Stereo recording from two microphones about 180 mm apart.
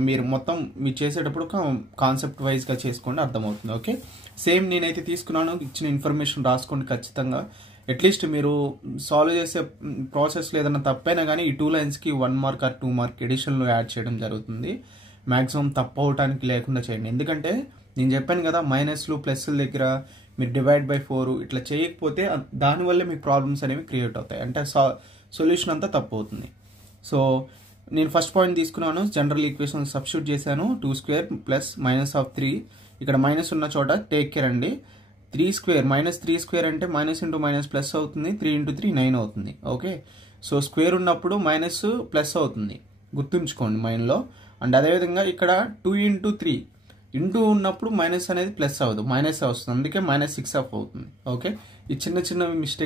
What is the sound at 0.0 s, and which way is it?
Speech, 30° right (ahead or behind).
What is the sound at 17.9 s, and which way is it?
Speech, 25° right (ahead or behind).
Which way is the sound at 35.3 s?
25° right (ahead or behind).